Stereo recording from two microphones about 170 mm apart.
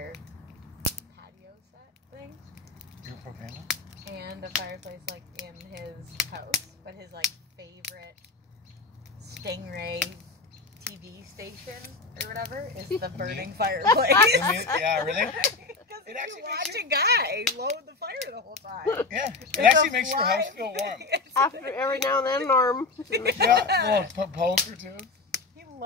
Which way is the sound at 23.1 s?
75° right (ahead or behind).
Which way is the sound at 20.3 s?
80° right.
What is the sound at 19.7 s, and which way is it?
Speech, 50° right (ahead or behind).